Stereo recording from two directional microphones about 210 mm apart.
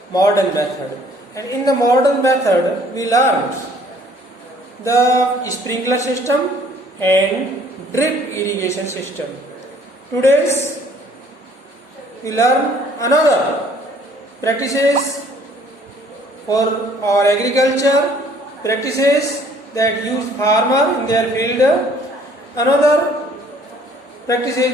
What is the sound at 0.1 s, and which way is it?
Speech, 15° left (ahead or behind).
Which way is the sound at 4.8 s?
15° left (ahead or behind).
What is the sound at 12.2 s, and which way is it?
Speech, 15° left (ahead or behind).